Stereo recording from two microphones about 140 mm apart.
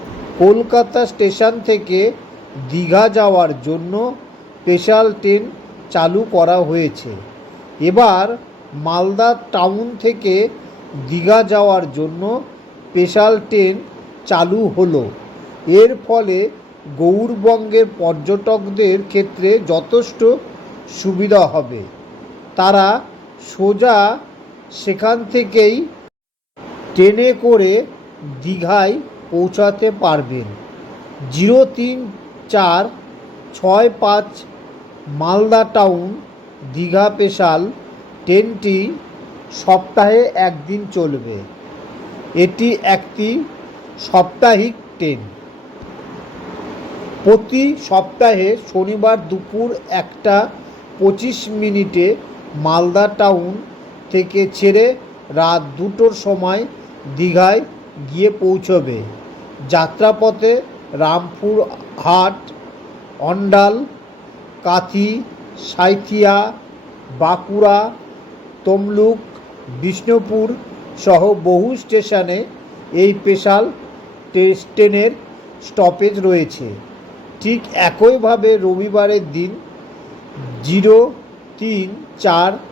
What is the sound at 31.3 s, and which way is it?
A woman's voice, 25° left (ahead or behind).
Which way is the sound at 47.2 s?
30° left (ahead or behind).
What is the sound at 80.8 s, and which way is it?
A man's voice, 30° left (ahead or behind).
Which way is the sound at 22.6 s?
30° left (ahead or behind).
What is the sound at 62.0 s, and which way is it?
A man's voice, 35° left (ahead or behind).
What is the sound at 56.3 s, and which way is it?
A woman's voice, 30° left (ahead or behind).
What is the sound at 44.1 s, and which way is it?
A woman's voice, 30° left (ahead or behind).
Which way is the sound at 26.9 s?
25° left (ahead or behind).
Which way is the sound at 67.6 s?
30° left (ahead or behind).